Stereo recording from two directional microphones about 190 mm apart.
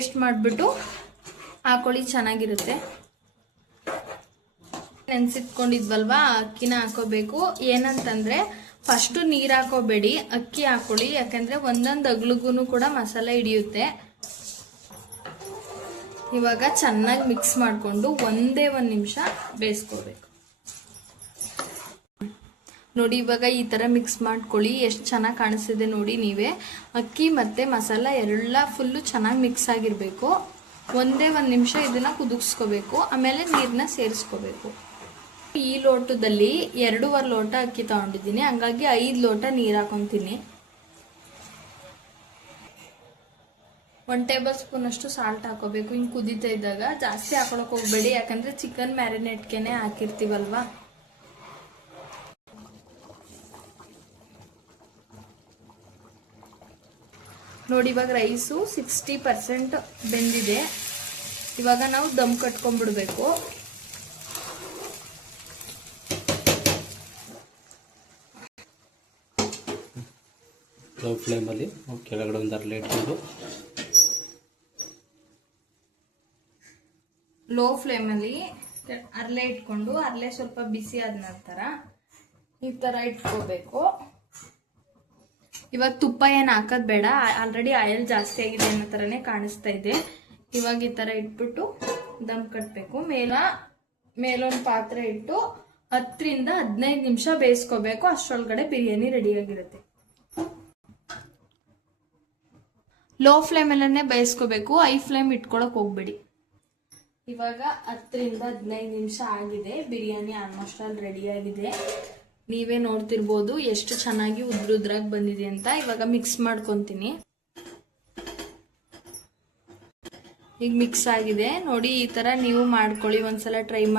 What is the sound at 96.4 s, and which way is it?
A woman's voice, 60° right (ahead or behind).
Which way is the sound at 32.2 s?
50° right (ahead or behind).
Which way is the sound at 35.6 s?
45° right (ahead or behind).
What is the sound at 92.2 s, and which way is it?
A woman's voice, 60° right (ahead or behind).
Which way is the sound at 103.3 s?
55° right (ahead or behind).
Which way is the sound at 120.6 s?
40° right (ahead or behind).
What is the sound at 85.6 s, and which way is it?
A woman's voice, 50° right (ahead or behind).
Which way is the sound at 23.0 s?
45° right (ahead or behind).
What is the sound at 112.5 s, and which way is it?
A woman's voice, 40° right (ahead or behind).